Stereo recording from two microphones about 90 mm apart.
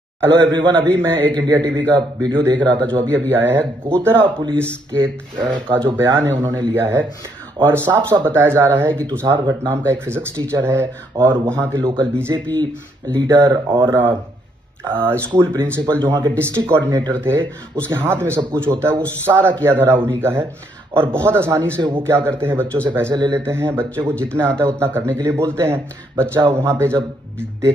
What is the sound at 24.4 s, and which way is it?
A man's voice, 30° right (ahead or behind).